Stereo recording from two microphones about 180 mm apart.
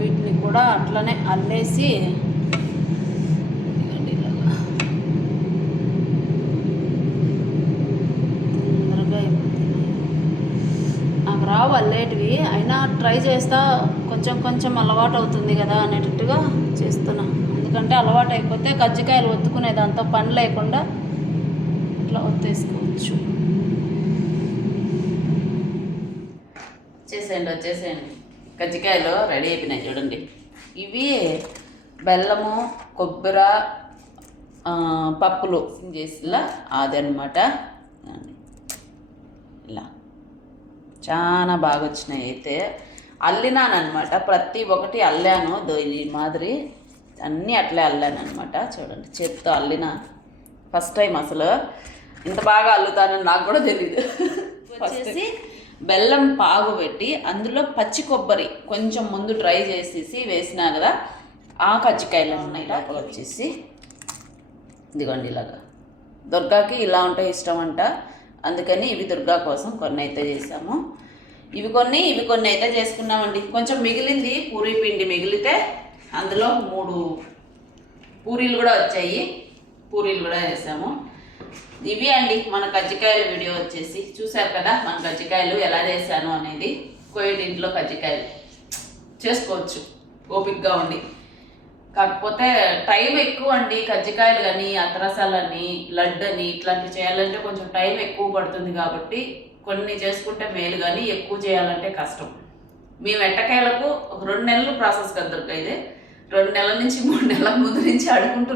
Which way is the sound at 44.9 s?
25° left (ahead or behind).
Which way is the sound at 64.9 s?
15° left (ahead or behind).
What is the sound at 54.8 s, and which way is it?
A woman's voice, 35° left (ahead or behind).